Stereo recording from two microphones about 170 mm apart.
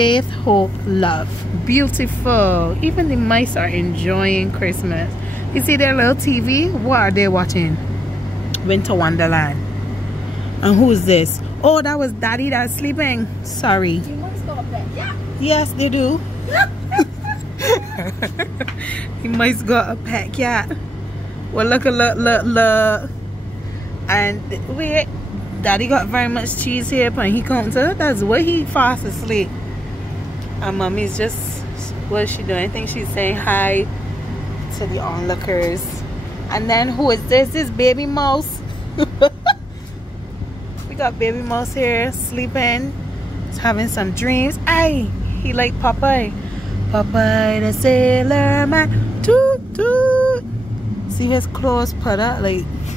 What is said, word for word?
Faith, hope, love. Beautiful. Even the mice are enjoying Christmas. You see their little T V? What are they watching? Winter Wonderland. And who's this? Oh, that was Daddy that's sleeping. Sorry. Do mice go up there? Yeah. Yes, they do. The mice got a pet cat. Well, look, look, look, look. And wait, Daddy got very much cheese here upon he counter. That's where he fast asleep. And Mommy's just, what is she doing? I think she's saying hi to the onlookers. And then who is this? This baby mouse. We got baby mouse here sleeping. He's having some dreams. Aye, he like Popeye. Popeye the sailor man. Toot toot. See his clothes put up like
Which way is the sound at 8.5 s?
40° left (ahead or behind).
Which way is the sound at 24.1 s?
15° left (ahead or behind).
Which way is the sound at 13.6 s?
25° left (ahead or behind).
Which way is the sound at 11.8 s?
20° left (ahead or behind).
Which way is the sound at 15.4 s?
35° left (ahead or behind).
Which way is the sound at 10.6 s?
40° left (ahead or behind).